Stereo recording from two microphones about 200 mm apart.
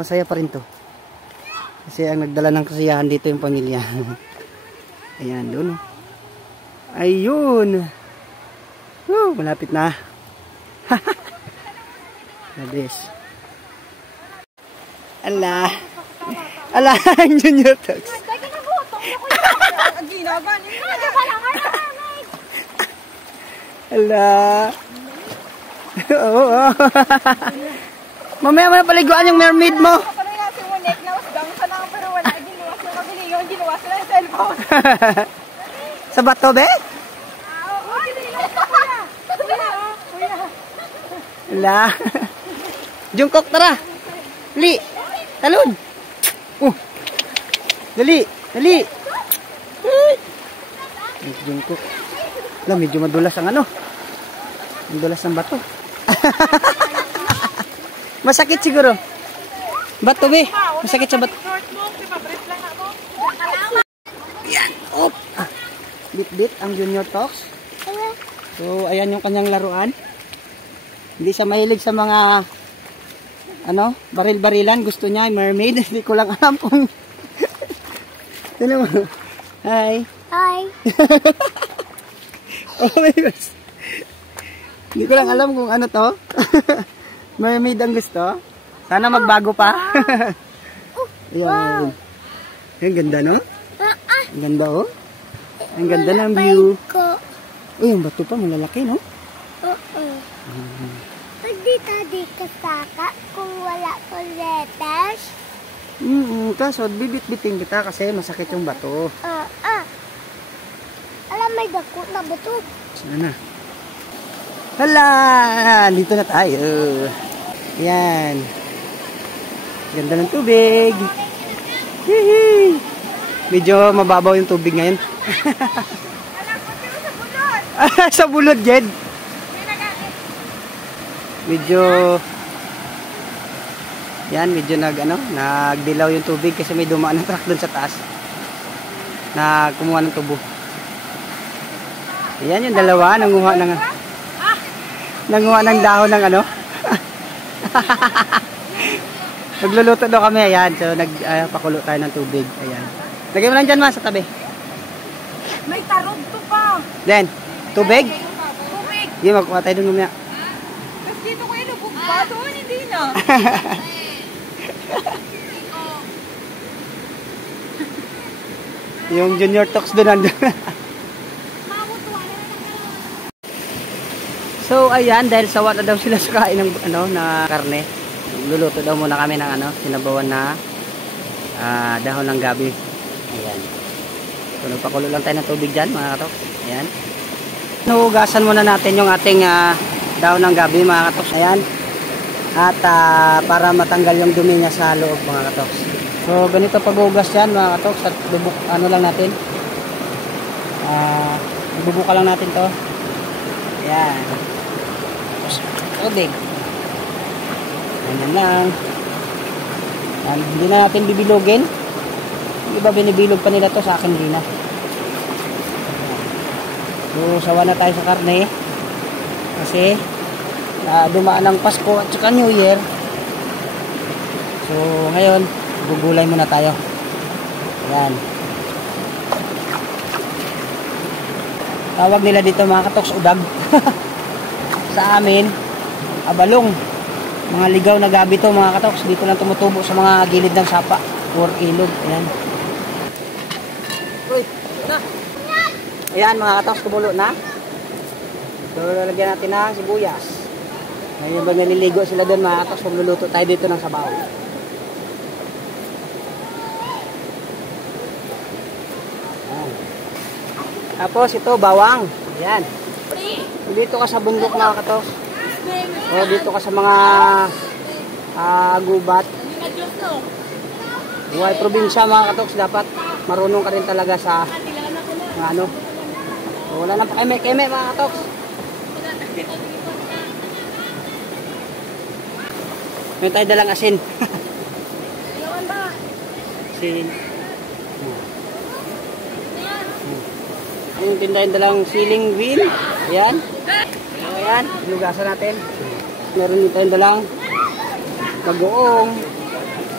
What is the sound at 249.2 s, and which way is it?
Speech, 15° right (ahead or behind).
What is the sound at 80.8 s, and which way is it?
Speech, 20° left (ahead or behind).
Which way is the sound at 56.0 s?
20° left (ahead or behind).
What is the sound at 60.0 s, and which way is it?
Speech, 30° left (ahead or behind).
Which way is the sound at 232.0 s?
35° left (ahead or behind).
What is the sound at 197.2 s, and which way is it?
Speech, 20° left (ahead or behind).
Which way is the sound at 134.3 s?
Centre (ahead or behind).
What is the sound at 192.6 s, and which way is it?
Speech, 15° left (ahead or behind).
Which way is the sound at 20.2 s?
15° left (ahead or behind).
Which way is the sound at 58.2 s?
15° left (ahead or behind).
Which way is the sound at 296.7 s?
25° right (ahead or behind).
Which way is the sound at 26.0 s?
10° left (ahead or behind).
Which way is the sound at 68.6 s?
35° left (ahead or behind).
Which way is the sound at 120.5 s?
10° left (ahead or behind).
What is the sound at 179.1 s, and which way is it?
Speech, 5° right (ahead or behind).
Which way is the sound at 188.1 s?
5° left (ahead or behind).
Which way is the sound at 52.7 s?
10° left (ahead or behind).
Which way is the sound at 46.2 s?
5° left (ahead or behind).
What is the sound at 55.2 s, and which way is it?
Speech, 15° left (ahead or behind).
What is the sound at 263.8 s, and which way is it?
Speech, 20° right (ahead or behind).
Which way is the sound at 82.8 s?
40° left (ahead or behind).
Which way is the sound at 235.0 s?
25° left (ahead or behind).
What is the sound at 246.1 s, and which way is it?
Speech, 15° right (ahead or behind).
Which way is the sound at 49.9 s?
5° right (ahead or behind).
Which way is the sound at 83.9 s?
50° left (ahead or behind).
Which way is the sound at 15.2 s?
Centre (ahead or behind).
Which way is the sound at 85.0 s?
25° left (ahead or behind).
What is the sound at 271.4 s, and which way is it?
Speech, 20° right (ahead or behind).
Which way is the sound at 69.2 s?
30° left (ahead or behind).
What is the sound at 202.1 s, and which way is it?
Speech, 30° left (ahead or behind).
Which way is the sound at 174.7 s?
5° right (ahead or behind).